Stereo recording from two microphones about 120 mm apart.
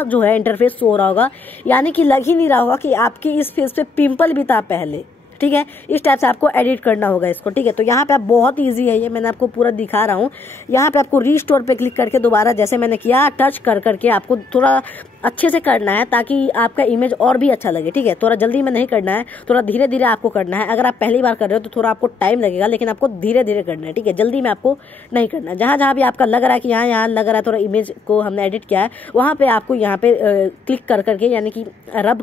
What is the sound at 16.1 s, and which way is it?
Speech, 15° left (ahead or behind).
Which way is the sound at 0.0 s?
15° left (ahead or behind).